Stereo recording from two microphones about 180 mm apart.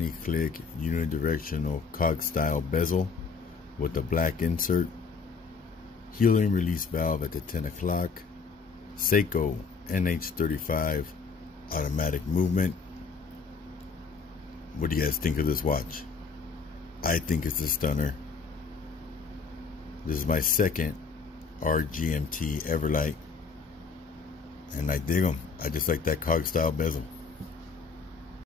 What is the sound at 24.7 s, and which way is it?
Speech, 50° left (ahead or behind).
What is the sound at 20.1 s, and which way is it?
Speech, 50° left (ahead or behind).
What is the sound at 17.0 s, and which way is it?
Speech, 50° left (ahead or behind).